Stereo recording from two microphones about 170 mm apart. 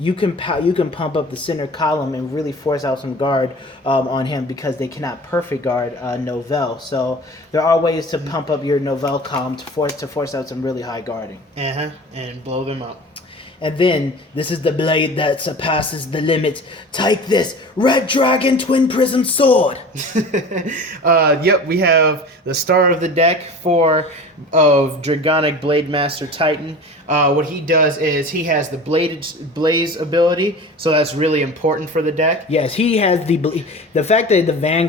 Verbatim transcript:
you can you can pump up the center column and really force out some guard um, on him because they cannot perfect guard uh, Novell. So there are ways to pump up your Novell column to force to force out some really high guarding. Uh-huh. And blow them up. And then, this is the blade that surpasses the limit. Take this, Red Dragon Twin Prism Sword. uh, yep, we have the star of the deck, four of Dragonic Blade Master Titan. Uh, what he does is he has the bladed blaze ability, so that's really important for the deck. Yes, he has the the fact that the Van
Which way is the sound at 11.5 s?
35° right (ahead or behind).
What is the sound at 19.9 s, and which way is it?
Speech, 45° right (ahead or behind).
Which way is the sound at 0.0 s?
30° left (ahead or behind).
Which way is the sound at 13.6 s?
30° left (ahead or behind).